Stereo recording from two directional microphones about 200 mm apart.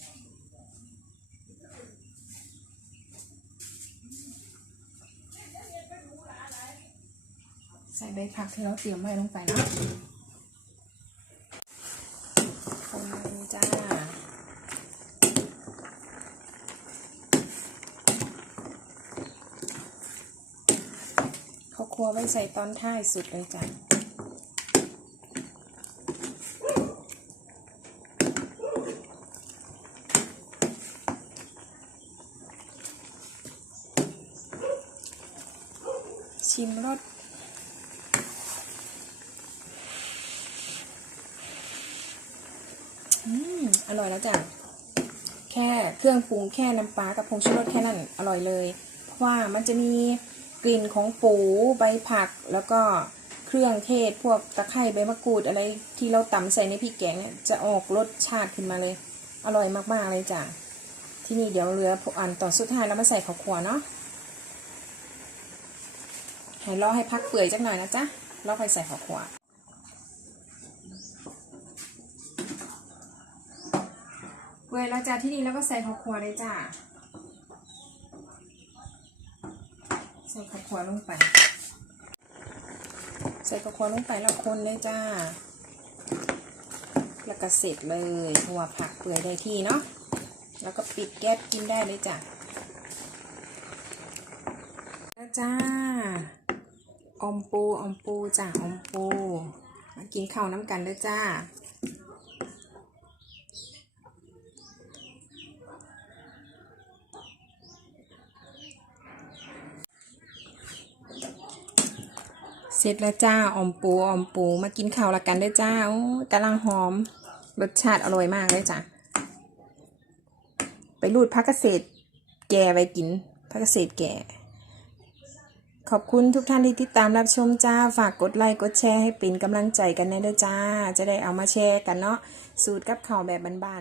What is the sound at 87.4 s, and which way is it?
Speech, 20° right (ahead or behind).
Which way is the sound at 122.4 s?
30° right (ahead or behind).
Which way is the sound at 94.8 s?
Centre (ahead or behind).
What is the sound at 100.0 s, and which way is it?
Speech, 15° right (ahead or behind).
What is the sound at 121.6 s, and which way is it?
A woman's voice, 15° right (ahead or behind).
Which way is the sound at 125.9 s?
30° right (ahead or behind).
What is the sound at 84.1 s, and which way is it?
Speech, 25° right (ahead or behind).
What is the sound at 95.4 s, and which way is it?
Speech, 15° right (ahead or behind).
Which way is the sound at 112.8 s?
30° right (ahead or behind).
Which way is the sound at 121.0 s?
30° right (ahead or behind).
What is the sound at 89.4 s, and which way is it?
Speech, 30° right (ahead or behind).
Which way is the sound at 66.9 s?
25° right (ahead or behind).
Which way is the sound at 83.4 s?
10° right (ahead or behind).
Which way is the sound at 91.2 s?
30° right (ahead or behind).